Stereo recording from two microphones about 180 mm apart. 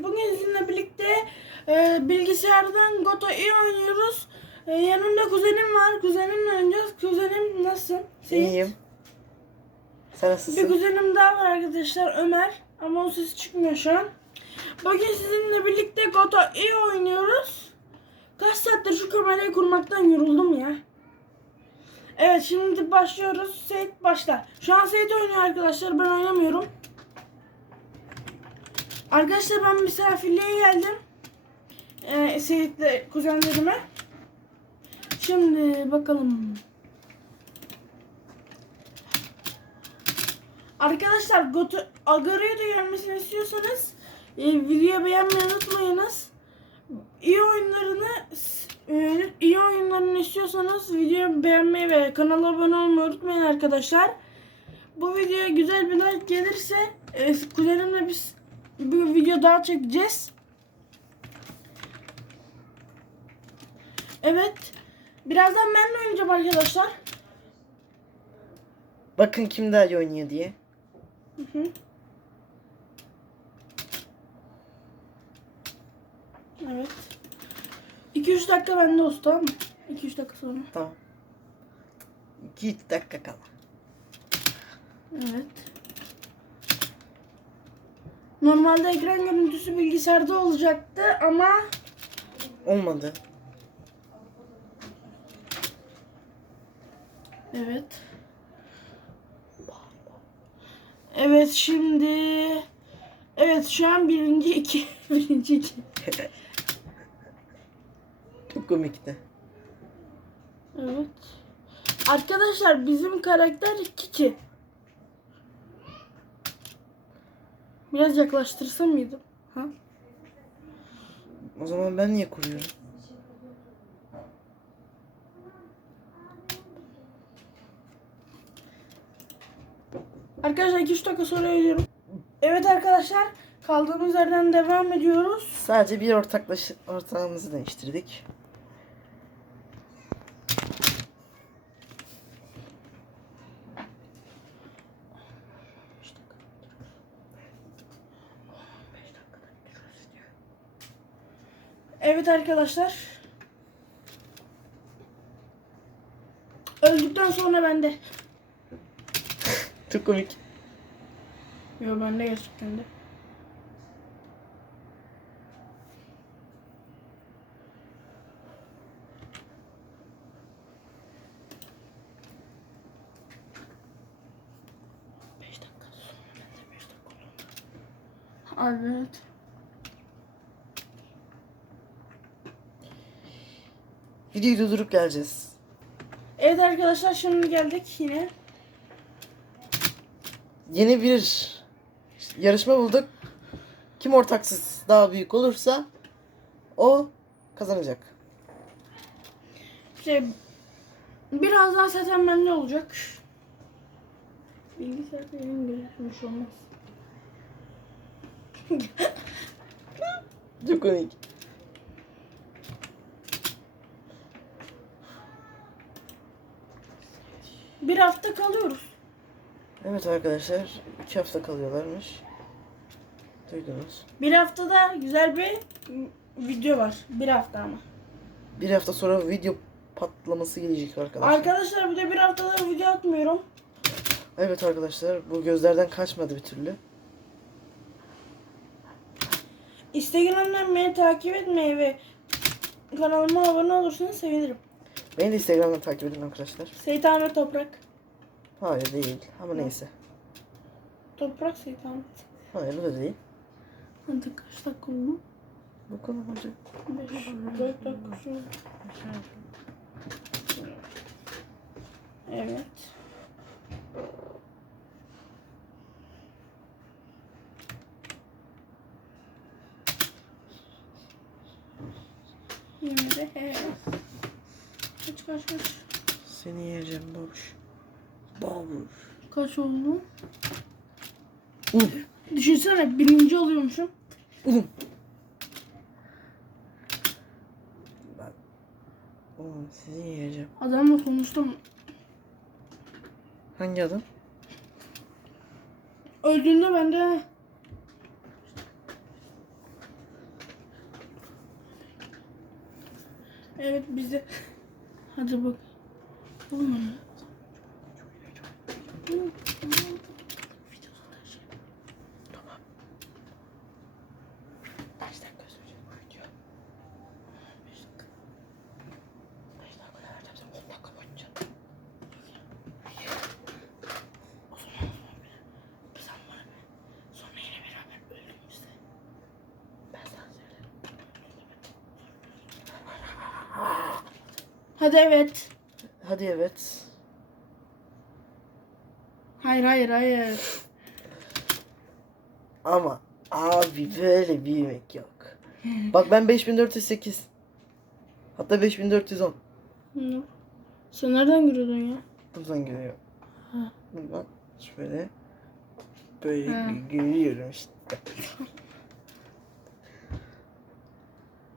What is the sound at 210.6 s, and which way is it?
Speech, 10° right (ahead or behind).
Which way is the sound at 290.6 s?
50° left (ahead or behind).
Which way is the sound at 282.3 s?
50° left (ahead or behind).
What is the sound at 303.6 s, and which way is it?
Speech, 45° left (ahead or behind).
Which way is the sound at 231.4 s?
40° left (ahead or behind).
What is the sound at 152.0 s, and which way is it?
A woman's voice, 40° left (ahead or behind).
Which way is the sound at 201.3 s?
45° left (ahead or behind).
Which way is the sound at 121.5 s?
10° right (ahead or behind).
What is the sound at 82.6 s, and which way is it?
Speech, centre (ahead or behind).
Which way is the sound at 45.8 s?
35° left (ahead or behind).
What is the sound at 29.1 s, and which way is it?
Speech, 45° left (ahead or behind).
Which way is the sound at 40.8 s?
40° left (ahead or behind).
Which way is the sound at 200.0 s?
45° left (ahead or behind).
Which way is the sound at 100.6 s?
40° left (ahead or behind).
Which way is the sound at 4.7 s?
40° left (ahead or behind).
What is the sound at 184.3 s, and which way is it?
A woman's voice, 5° right (ahead or behind).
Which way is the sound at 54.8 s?
40° left (ahead or behind).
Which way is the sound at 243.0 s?
40° left (ahead or behind).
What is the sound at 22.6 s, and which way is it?
Speech, 40° left (ahead or behind).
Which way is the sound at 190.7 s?
5° right (ahead or behind).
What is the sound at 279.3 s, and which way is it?
Speech, 45° left (ahead or behind).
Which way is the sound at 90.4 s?
40° left (ahead or behind).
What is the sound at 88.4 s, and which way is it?
Speech, 45° left (ahead or behind).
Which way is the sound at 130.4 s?
30° left (ahead or behind).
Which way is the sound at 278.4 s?
10° right (ahead or behind).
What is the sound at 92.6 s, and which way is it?
Speech, 10° right (ahead or behind).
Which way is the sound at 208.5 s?
40° left (ahead or behind).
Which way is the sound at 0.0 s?
35° left (ahead or behind).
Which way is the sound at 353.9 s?
5° right (ahead or behind).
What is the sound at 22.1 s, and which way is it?
A woman's voice, 40° left (ahead or behind).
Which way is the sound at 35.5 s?
40° left (ahead or behind).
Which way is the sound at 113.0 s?
25° left (ahead or behind).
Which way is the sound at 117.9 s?
30° left (ahead or behind).